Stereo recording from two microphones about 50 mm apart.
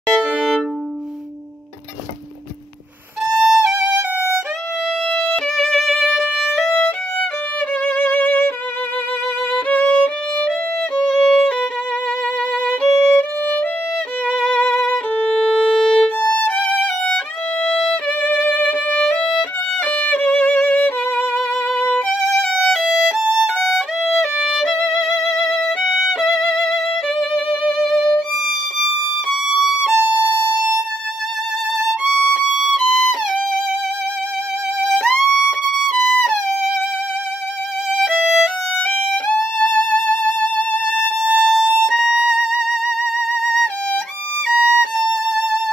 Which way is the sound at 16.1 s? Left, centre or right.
Left.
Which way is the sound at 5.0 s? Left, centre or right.
Centre.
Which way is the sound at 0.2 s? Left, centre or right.
Right.